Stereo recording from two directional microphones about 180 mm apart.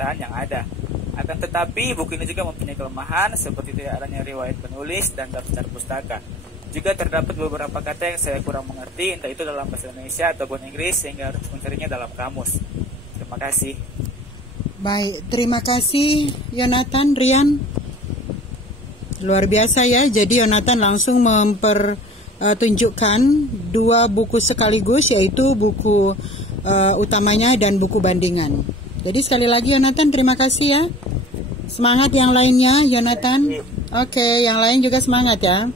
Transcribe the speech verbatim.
yang ada. Akan tetapi buku ini juga mempunyai kelemahan seperti tidak adanya riwayat penulis dan daftar pustaka. Juga terdapat beberapa kata yang saya kurang mengerti, entah itu dalam bahasa Indonesia ataupun Inggris, sehingga harus mencarinya dalam kamus. Terima kasih. Baik, terima kasih Yonatan, Rian. Luar biasa ya, jadi Yonatan langsung mempertunjukkan dua buku sekaligus, yaitu buku uh, utamanya dan buku bandingan. Jadi sekali lagi Yonatan, terima kasih ya. Semangat yang lainnya Yonatan. Oke, yang lain juga semangat ya.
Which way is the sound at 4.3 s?
10° right (ahead or behind).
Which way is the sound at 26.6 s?
40° left (ahead or behind).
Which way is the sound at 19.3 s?
35° left (ahead or behind).